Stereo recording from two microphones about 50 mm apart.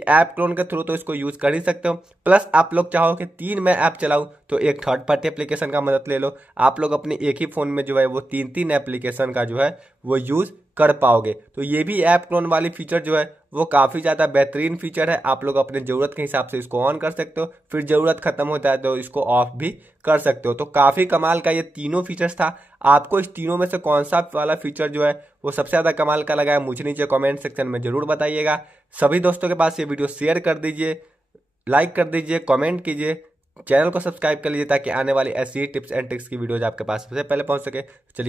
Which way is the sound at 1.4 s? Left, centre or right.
Right.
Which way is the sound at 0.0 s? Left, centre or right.
Right.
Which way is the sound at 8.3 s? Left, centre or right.
Right.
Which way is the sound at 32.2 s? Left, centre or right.
Right.